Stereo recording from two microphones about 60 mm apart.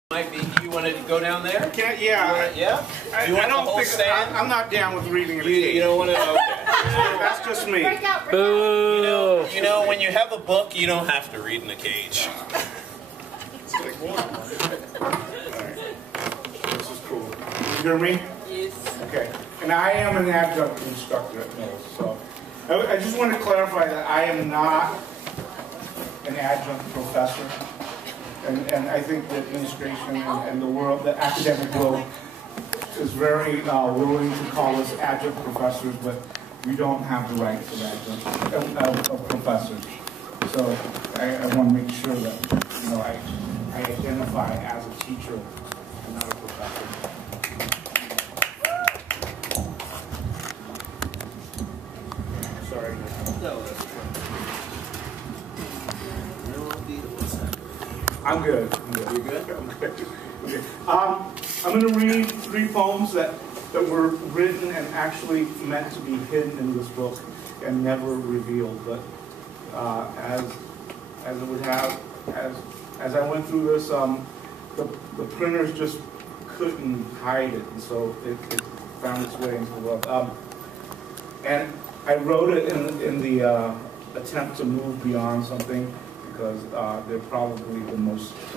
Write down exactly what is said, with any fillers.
Might be, you wanted to go down there? Can't, yeah. Right, yeah? I, you want I don't the whole think, stand? I, I'm not down with reading it. You, you don't want to, okay. That's just me. Break out, break out. You know, you know, when you have a book, you don't have to read in a cage. It's like, what? Alright. This is cool. You hear me? Yes. Okay. And I am an adjunct instructor at Mills, so I, I just want to clarify that I am not an adjunct professor. And, and I think the administration and, and the world, the academic world, is very uh, willing to call us adjunct professors, but we don't have the rights of adjunct of, of professors. So I, I want to make sure that you know I, I identify as a teacher and not a professor. Sorry. No, that's I'm good. I'm good. You good? I'm good. Okay. Um, I'm going to read three poems that, that were written and actually meant to be hidden in this book and never revealed. But uh, as as it would have, as as I went through this, um, the the printers just couldn't hide it, and so it, it found its way into the world. Um, and I wrote it in in the uh, attempt to move beyond something. Because uh, they're probably the most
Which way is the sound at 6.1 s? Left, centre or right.
Centre.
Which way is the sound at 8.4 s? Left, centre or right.
Centre.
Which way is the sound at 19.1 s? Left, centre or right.
Centre.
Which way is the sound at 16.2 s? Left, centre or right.
Centre.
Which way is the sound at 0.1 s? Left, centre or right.
Centre.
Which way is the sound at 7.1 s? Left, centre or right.
Centre.